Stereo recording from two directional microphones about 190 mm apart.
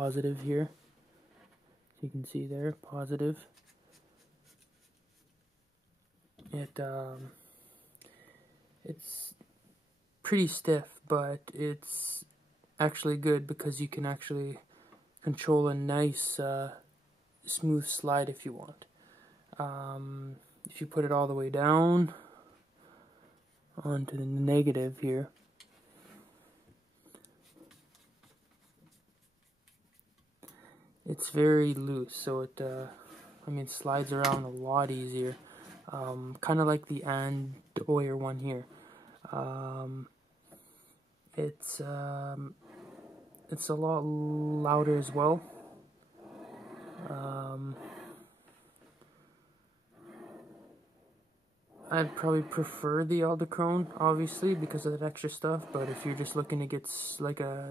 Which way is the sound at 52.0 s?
10° right (ahead or behind).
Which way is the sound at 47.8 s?
Centre (ahead or behind).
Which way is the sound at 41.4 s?
15° right (ahead or behind).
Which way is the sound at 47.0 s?
15° right (ahead or behind).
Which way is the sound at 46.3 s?
Centre (ahead or behind).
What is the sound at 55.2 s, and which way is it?
Speech, 30° right (ahead or behind).